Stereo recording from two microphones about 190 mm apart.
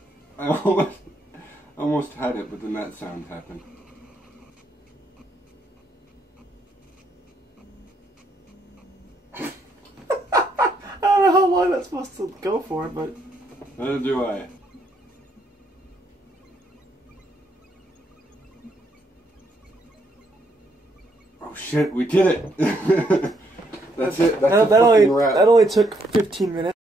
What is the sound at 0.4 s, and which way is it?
Speech, 10° left (ahead or behind).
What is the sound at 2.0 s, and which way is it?
Speech, 10° left (ahead or behind).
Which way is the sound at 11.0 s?
20° right (ahead or behind).